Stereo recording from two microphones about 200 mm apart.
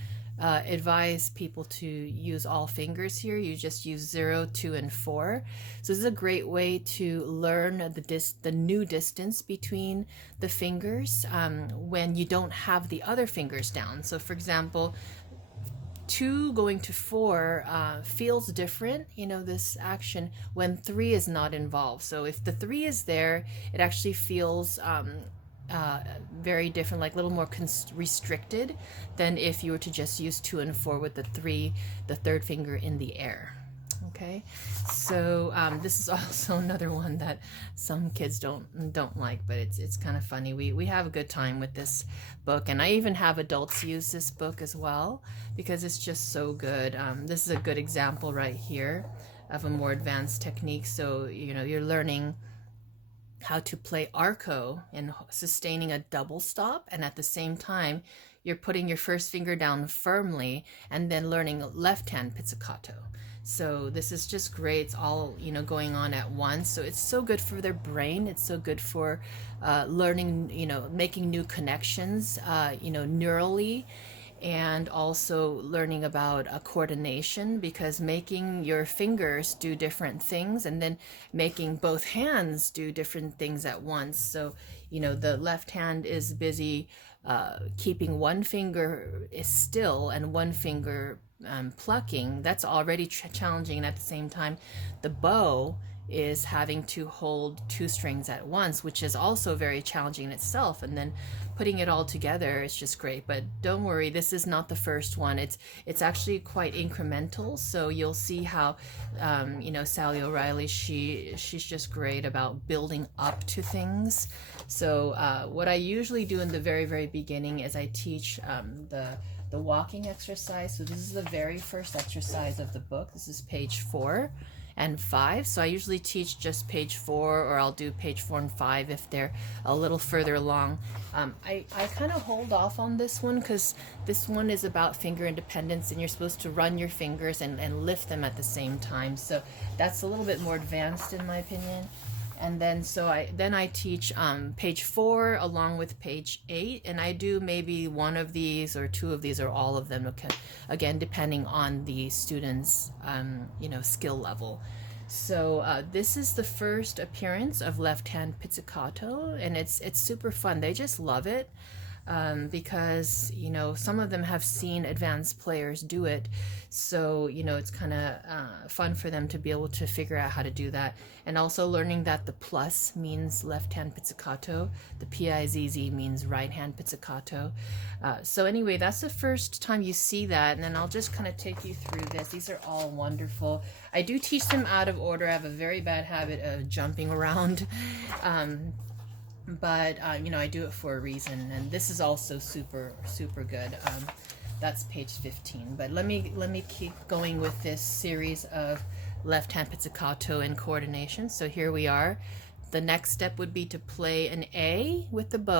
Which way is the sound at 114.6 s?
50° right (ahead or behind).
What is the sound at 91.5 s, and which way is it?
A woman's voice, 50° right (ahead or behind).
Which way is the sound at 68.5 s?
50° right (ahead or behind).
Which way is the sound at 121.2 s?
50° right (ahead or behind).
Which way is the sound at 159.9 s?
50° right (ahead or behind).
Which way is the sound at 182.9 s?
45° right (ahead or behind).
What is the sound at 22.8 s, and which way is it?
A woman's voice, 50° right (ahead or behind).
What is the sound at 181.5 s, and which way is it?
Speech, 15° right (ahead or behind).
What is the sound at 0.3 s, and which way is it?
Speech, 50° right (ahead or behind).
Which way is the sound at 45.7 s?
55° right (ahead or behind).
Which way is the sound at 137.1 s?
45° right (ahead or behind).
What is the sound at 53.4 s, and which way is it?
Speech, 50° right (ahead or behind).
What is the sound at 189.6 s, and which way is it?
Speech, 50° right (ahead or behind).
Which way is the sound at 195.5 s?
50° right (ahead or behind).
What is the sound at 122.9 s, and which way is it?
Speech, 45° right (ahead or behind).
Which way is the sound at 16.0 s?
55° right (ahead or behind).